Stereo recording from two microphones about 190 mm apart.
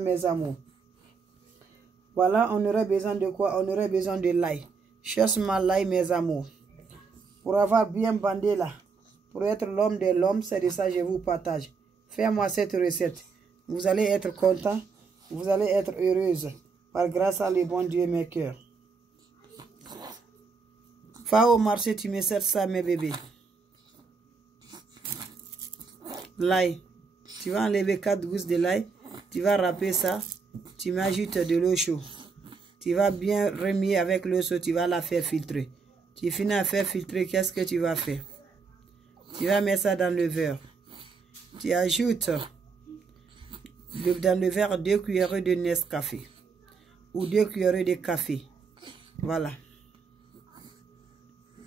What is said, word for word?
Mes amours, voilà, on aurait besoin de quoi? On aurait besoin de l'ail. Cherche-moi l'ail, mes amours. Pour avoir bien bandé là, pour être l'homme de l'homme, c'est de ça que je vous partage. Fais-moi cette recette. Vous allez être content, vous allez être heureuse, par grâce à les bons Dieu, mes cœurs. Va au marché, tu me sers ça, mes bébés. L'ail. Tu vas enlever quatre gousses de l'ail. Tu vas râper ça, tu m'ajoutes de l'eau chaude. Tu vas bien remuer avec l'eau chaude, tu vas la faire filtrer. Tu finis à faire filtrer, qu'est-ce que tu vas faire? Tu vas mettre ça dans le verre. Tu ajoutes le, dans le verre deux cuillerées de Nescafé ou deux cuillerées de café. Voilà.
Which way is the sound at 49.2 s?
Centre (ahead or behind).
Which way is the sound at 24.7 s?
20° right (ahead or behind).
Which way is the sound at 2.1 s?
10° right (ahead or behind).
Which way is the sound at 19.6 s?
20° right (ahead or behind).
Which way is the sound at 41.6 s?
Centre (ahead or behind).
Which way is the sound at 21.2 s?
Centre (ahead or behind).